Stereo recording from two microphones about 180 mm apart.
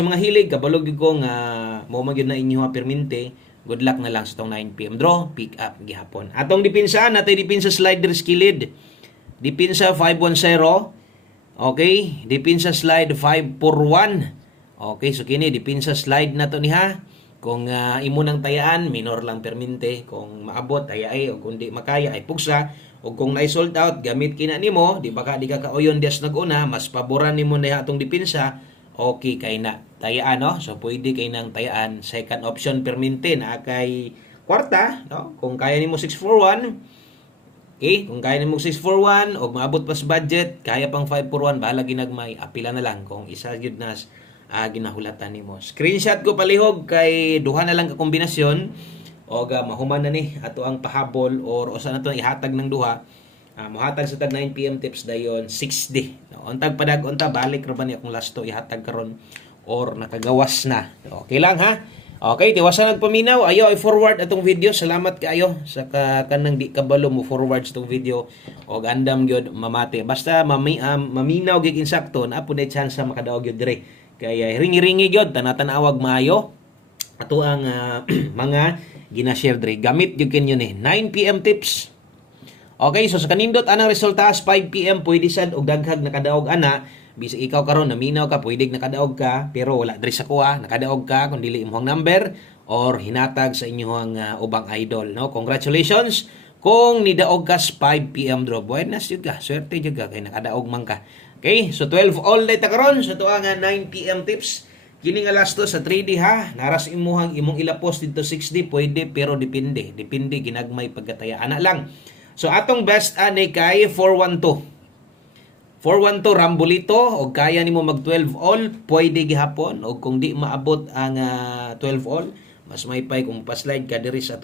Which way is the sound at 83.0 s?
35° left (ahead or behind).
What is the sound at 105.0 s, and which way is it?
Speech, 65° left (ahead or behind).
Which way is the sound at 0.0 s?
45° left (ahead or behind).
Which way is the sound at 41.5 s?
35° left (ahead or behind).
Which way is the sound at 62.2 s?
25° left (ahead or behind).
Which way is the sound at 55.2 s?
40° left (ahead or behind).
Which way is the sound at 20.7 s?
40° left (ahead or behind).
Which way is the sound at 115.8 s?
40° left (ahead or behind).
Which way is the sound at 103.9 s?
50° left (ahead or behind).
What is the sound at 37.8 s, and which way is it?
Speech, 40° left (ahead or behind).